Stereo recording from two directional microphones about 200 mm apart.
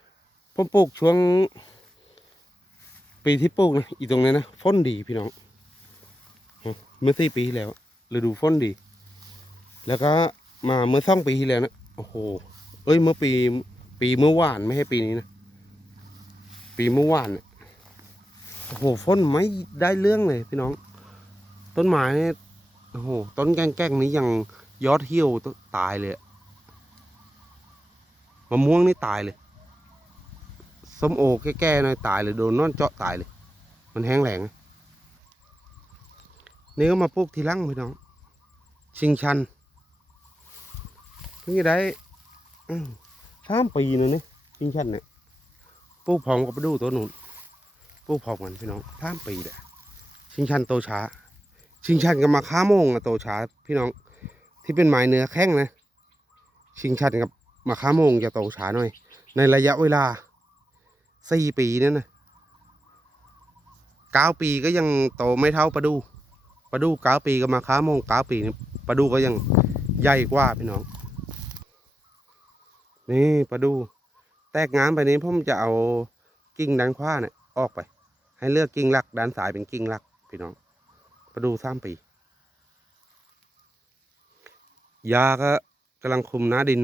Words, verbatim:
ผมปลูกช่วงปีที่ปลูกนะอีตรงนี้นะฝนดีพี่น้องเมื่อสี่ปีที่แล้วฤดูฝนดีแล้วก็มาเมื่อสองปีที่แล้วนะโอ้โหเอ้ยเมื่อปีปีเมื่อวานไม่ใช่ปีนี้นะปีเมื่อวานเนี่ยโอ้โหฝนไม่ได้เรื่องเลยพี่น้องต้นไม้โอ้โหต้นแก้งๆนี้ยังยอดเหี่ยวตายเลยมะม่วงนี่ตายเลยส้มโอแก่ๆหน่อยตายเลยโดนนอนเจาะตายเลยมันแห้งแล้งนี่ก็มาปลูกทีหลังพี่น้องชิงชันเพิ่งจะได้สามปีเลยนี่ชิงชันเนี่ยปลูกพร้อมกับไปดูตัวหนุนปลูกพร้อมกันพี่น้องสามปีเลยชิงชันโตช้าชิงชันกับมาค้าโมงอะโตช้าพี่น้องที่เป็นไม้เนื้อแข็งนะชิงชันกับมาค้าโมงจะโตช้าหน่อยในระยะเวลาสี่ปีนั่นนะเก้าปีก็ยังโตไม่เท่าปลาดูปลาดูเก้าปีก็มาค้าโมงเก้าปีปลาดูก็ยังใหญ่กว่าพี่น้องนี่ปลาดูแตกงามไปนี้ผมจะเอากิ่งด้านขวาเนี่ยออกไปให้เลือกกิ่งหลักด้านซ้ายเป็นกิ่งหลักพี่น้องปลาดูสามปียาก็กำลังคุมหน้าดิน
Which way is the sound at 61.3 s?
15° right (ahead or behind).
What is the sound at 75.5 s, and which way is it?
Speech, 15° right (ahead or behind).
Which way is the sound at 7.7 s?
15° left (ahead or behind).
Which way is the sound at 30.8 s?
10° right (ahead or behind).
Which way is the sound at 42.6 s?
10° left (ahead or behind).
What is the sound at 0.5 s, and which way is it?
Speech, 20° left (ahead or behind).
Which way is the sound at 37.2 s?
10° right (ahead or behind).